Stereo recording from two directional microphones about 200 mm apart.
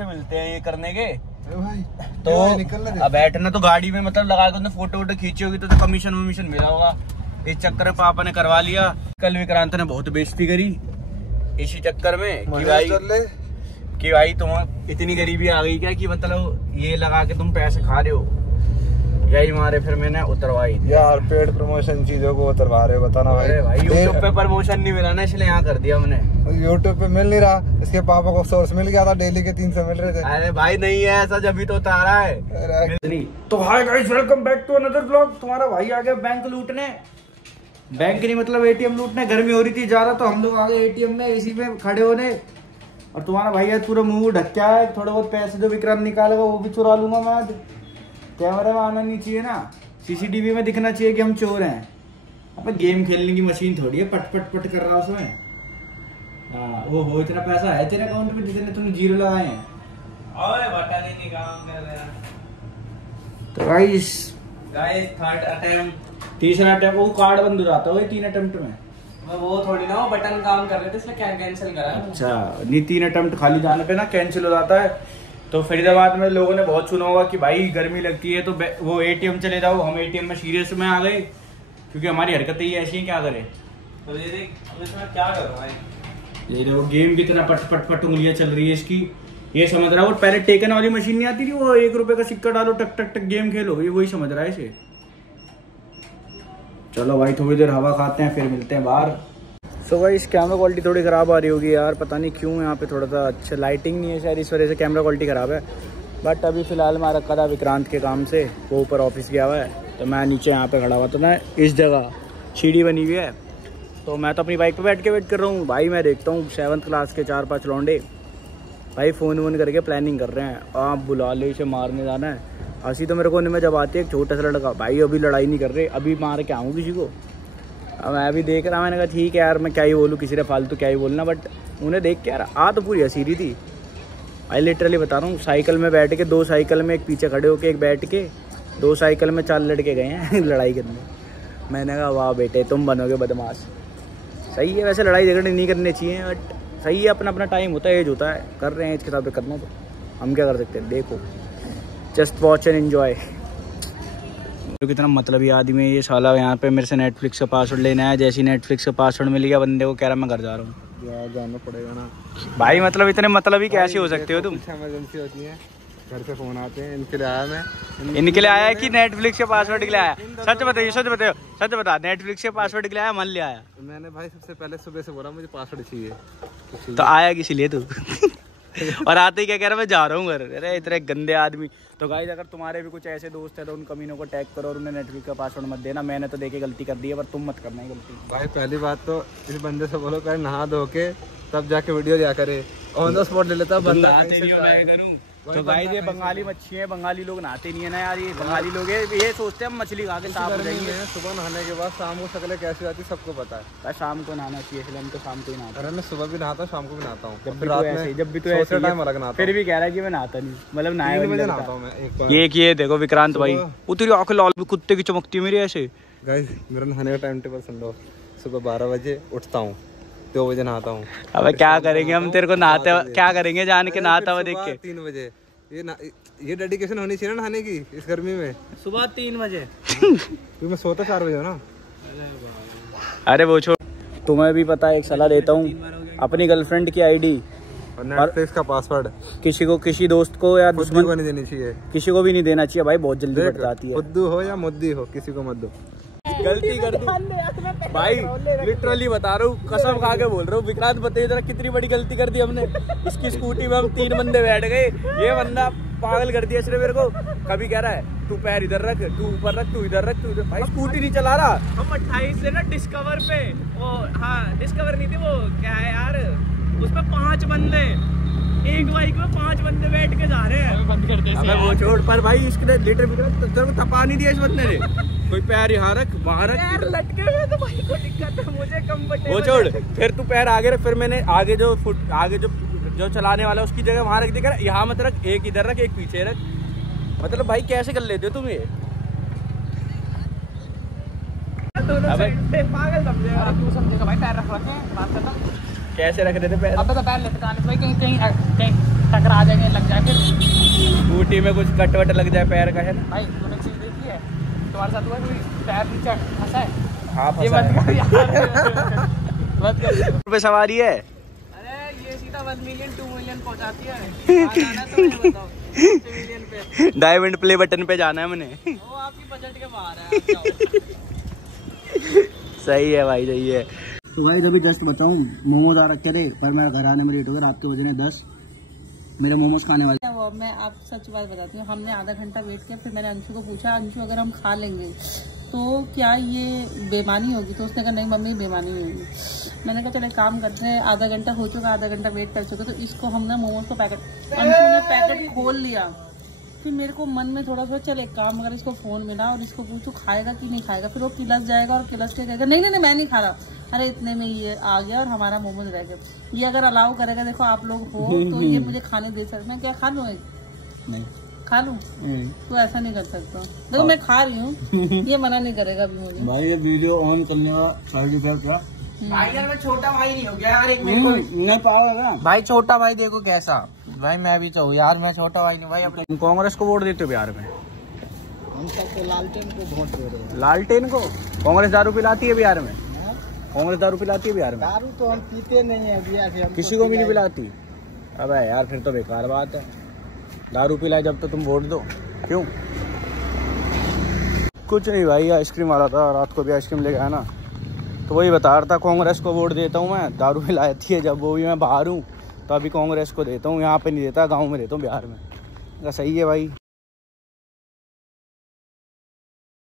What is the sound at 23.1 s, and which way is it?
Speech, 40° left (ahead or behind).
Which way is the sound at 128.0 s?
15° left (ahead or behind).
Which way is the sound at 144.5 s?
15° left (ahead or behind).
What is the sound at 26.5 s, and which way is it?
Speech, 40° left (ahead or behind).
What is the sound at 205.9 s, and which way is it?
Speech, 15° right (ahead or behind).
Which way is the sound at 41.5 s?
5° left (ahead or behind).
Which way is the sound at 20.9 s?
45° left (ahead or behind).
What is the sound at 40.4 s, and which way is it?
Speech, 25° right (ahead or behind).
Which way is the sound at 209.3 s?
5° left (ahead or behind).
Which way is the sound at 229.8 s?
Centre (ahead or behind).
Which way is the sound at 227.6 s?
Centre (ahead or behind).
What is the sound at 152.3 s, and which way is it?
Speech, 10° left (ahead or behind).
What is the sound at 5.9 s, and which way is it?
Speech, 10° left (ahead or behind).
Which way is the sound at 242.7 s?
20° left (ahead or behind).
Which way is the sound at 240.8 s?
10° right (ahead or behind).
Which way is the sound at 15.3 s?
10° left (ahead or behind).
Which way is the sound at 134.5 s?
10° left (ahead or behind).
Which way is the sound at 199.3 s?
Centre (ahead or behind).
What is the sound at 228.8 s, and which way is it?
A man's voice, 35° right (ahead or behind).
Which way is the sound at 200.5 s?
30° right (ahead or behind).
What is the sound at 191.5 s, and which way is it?
Speech, 10° right (ahead or behind).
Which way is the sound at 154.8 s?
15° left (ahead or behind).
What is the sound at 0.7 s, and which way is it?
Speech, 15° left (ahead or behind).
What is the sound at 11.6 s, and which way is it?
Speech, 5° left (ahead or behind).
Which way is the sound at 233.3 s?
5° right (ahead or behind).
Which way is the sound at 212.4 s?
Centre (ahead or behind).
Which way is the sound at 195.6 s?
35° right (ahead or behind).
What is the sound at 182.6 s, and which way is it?
Speech, 5° right (ahead or behind).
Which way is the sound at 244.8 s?
Centre (ahead or behind).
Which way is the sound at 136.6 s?
10° left (ahead or behind).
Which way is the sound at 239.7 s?
5° left (ahead or behind).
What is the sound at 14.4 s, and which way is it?
Speech, 15° right (ahead or behind).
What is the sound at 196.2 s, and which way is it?
Speech, 15° right (ahead or behind).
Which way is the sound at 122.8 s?
15° left (ahead or behind).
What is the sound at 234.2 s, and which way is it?
Speech, 15° left (ahead or behind).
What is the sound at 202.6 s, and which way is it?
Speech, 15° right (ahead or behind).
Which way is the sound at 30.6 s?
5° left (ahead or behind).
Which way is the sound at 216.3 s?
50° left (ahead or behind).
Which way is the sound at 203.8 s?
5° left (ahead or behind).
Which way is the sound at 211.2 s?
15° right (ahead or behind).